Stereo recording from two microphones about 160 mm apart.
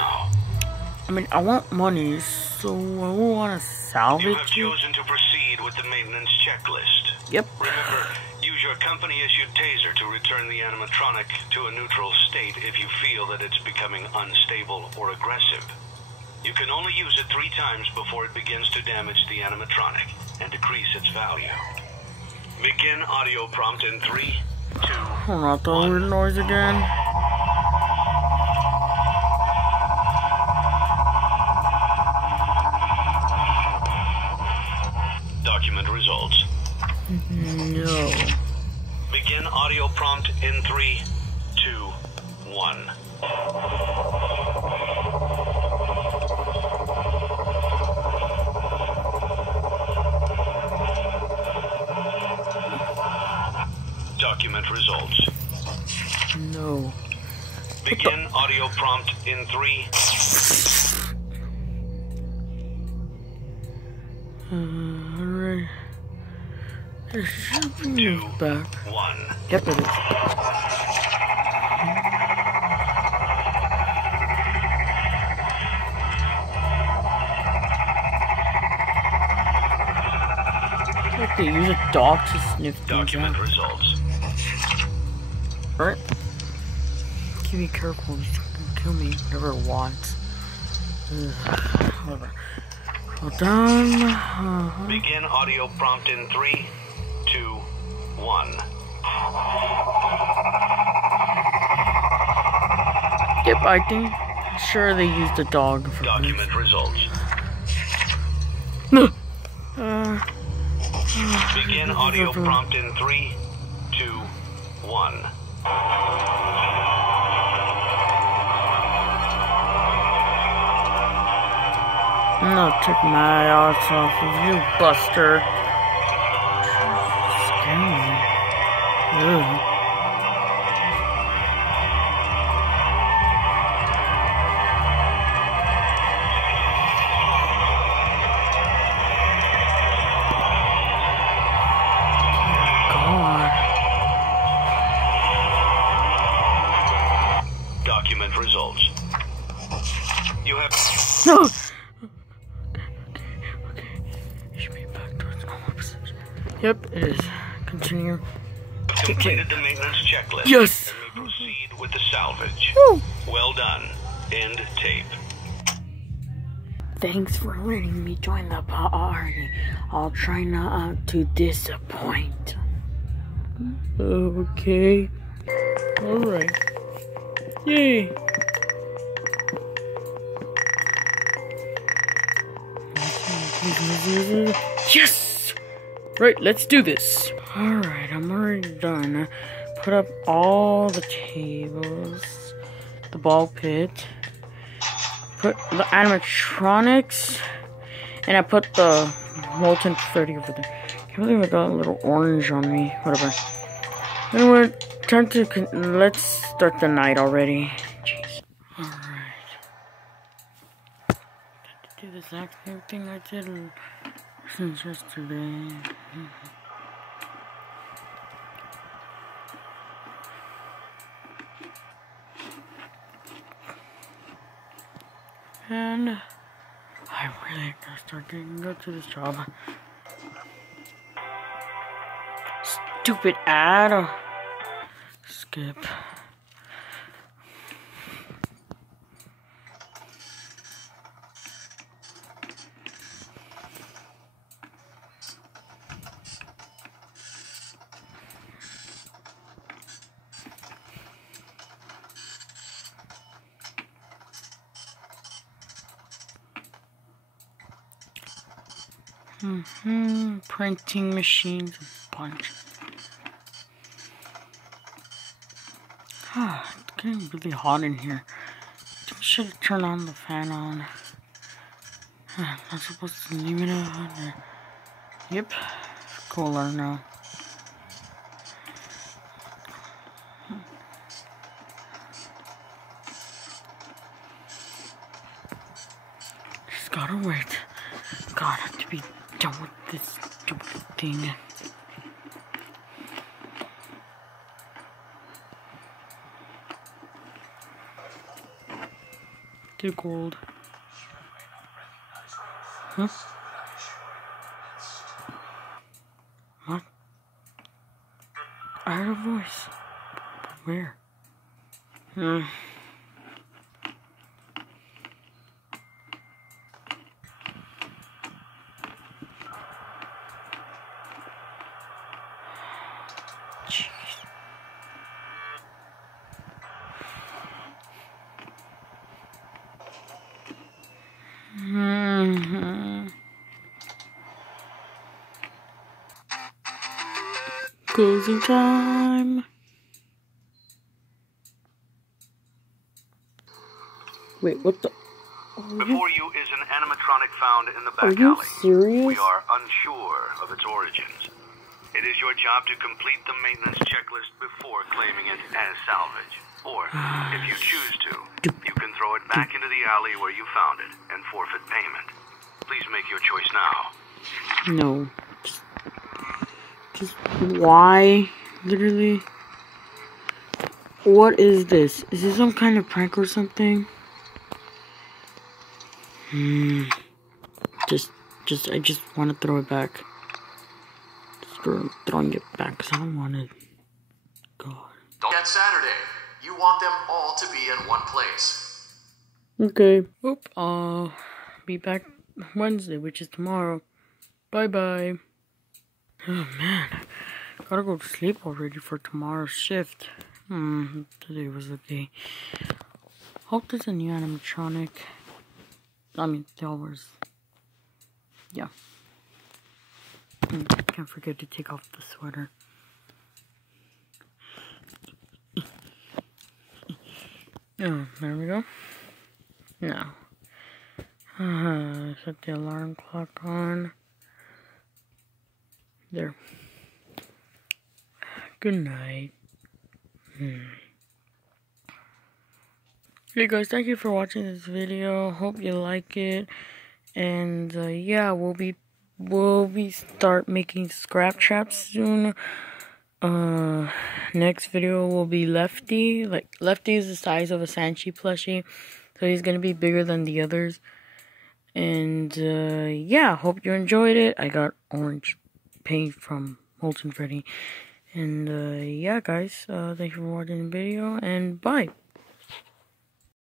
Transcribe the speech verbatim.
I mean, I want money, so I will want to salvage it. You have chosen to proceed with the maintenance checklist. Yep. Remember, use your company-issued taser to return the animatronic to a neutral state if you feel that it's becoming unstable or aggressive. You can only use it three times before it begins to damage the animatronic and decrease its value. Begin audio prompt in three, two, oh, not the weird noise again. Document results. No. Begin audio prompt in three, two, one. Document results. No. Begin audio prompt in three. Uh, alright. It should be Two, back. One. Yep, it is. Okay, use a dog to sniff things Document out. Results. Alright. Okay, be careful. He's gonna kill me. Never once. Whatever. Hold on. Uh-huh. Begin audio prompt in three, two, one. Yep, I think. Sure, they used the dog for Document this. Results. No. Uh. Begin audio prompt in three, two, one. I'm gonna take my ass off of you, Buster. Scary. Ugh. God. Document results. You have no. Yep, it is. Continue. Completed the maintenance checklist. Yes. And we proceed with the salvage. Woo. Well done. End tape. Thanks for letting me join the party. I'll try not to disappoint. Okay. Alright. Yay. Yes! Right, let's do this. Alright, I'm already done. Put up all the tables. The ball pit. Put the animatronics. And I put the molten thirty over there. I can't believe I got a little orange on me. Whatever. Anyway, time to... Con let's start the night already. Jeez. Alright. Time to do the exact same thing I did in since yesterday. And I really gotta start getting good to this job. Stupid ad. Skip. Mm-hmm. Printing machines, a bunch. Ah, it's getting really hot in here. I should have turned on the fan on. I'm not supposed to leave it on there. Yep, cooler now. Just gotta wait. God, I have to be done with this stupid thing. Too cold. Huh? What? I heard a voice. Where? Hmm. Mm-hmm. Closing time. Wait, what the? Before you is an animatronic found in the back alley. Are you serious? We are unsure of its origins. It is your job to complete the maintenance checklist before claiming it as salvage. Or, if you choose to, you can throw it back into the alley where you found it and forfeit payment. Please make your choice now. No. Just, just why? Literally. What is this? Is this some kind of prank or something? Hmm. Just, just, I just want to throw it back. Just throwing it back because I don't want it. God. That Saturday. You want them all to be in one place. Okay. Oop. I'll be back Wednesday, which is tomorrow. Bye-bye. Oh, man. Gotta go to sleep already for tomorrow's shift. Hmm. Today was the day. Hope there's a new animatronic. I mean, there was. Yeah. And can't forget to take off the sweater. Oh, there we go. Now, uh, set the alarm clock on. There. Good night. Hmm. Hey guys, thank you for watching this video. Hope you like it. And uh, yeah, we'll be we'll be start making scrap traps soon. Uh, next video will be Lefty. Like, Lefty is the size of a Sanchi plushie, so he's gonna be bigger than the others. And, uh, yeah, hope you enjoyed it. I got orange paint from Molten Freddy. And, uh, yeah, guys, uh, thank you for watching the video, and bye.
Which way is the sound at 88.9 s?
50° left (ahead or behind).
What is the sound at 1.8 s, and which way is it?
Speech, 5° left (ahead or behind).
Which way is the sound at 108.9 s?
10° left (ahead or behind).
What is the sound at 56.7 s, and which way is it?
Drip, 55° left (ahead or behind).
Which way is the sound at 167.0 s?
10° left (ahead or behind).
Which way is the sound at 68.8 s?
50° left (ahead or behind).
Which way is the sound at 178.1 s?
45° left (ahead or behind).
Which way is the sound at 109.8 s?
Centre (ahead or behind).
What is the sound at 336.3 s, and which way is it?
Music, 10° left (ahead or behind).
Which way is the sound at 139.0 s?
50° left (ahead or behind).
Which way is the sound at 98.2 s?
60° left (ahead or behind).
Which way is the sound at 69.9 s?
50° left (ahead or behind).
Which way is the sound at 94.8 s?
65° left (ahead or behind).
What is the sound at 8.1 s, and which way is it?
Speech, 45° left (ahead or behind).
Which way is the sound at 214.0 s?
10° left (ahead or behind).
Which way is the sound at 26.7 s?
50° left (ahead or behind).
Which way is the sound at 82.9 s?
55° left (ahead or behind).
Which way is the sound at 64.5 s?
Centre (ahead or behind).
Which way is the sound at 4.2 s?
50° left (ahead or behind).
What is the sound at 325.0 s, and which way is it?
Buzzer, 15° right (ahead or behind).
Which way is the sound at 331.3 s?
5° left (ahead or behind).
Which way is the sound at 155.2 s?
Centre (ahead or behind).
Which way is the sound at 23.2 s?
45° left (ahead or behind).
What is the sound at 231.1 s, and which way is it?
Music, 20° right (ahead or behind).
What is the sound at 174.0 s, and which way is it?
A woman's voice, 15° left (ahead or behind).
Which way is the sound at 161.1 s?
50° left (ahead or behind).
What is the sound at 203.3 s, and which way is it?
Music, 50° left (ahead or behind).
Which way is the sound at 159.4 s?
50° left (ahead or behind).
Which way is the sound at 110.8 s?
55° left (ahead or behind).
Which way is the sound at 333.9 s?
20° right (ahead or behind).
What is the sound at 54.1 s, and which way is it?
Radio, 45° left (ahead or behind).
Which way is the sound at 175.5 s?
55° left (ahead or behind).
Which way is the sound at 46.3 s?
50° left (ahead or behind).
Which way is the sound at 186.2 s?
10° left (ahead or behind).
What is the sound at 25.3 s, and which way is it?
Speech, 5° right (ahead or behind).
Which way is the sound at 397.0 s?
10° left (ahead or behind).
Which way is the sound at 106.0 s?
60° left (ahead or behind).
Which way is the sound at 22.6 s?
45° left (ahead or behind).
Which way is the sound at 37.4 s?
65° left (ahead or behind).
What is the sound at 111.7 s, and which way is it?
Speech, 50° left (ahead or behind).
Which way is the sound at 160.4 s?
5° left (ahead or behind).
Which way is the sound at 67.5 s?
60° left (ahead or behind).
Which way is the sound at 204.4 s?
5° left (ahead or behind).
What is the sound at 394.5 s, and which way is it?
Speech, 10° left (ahead or behind).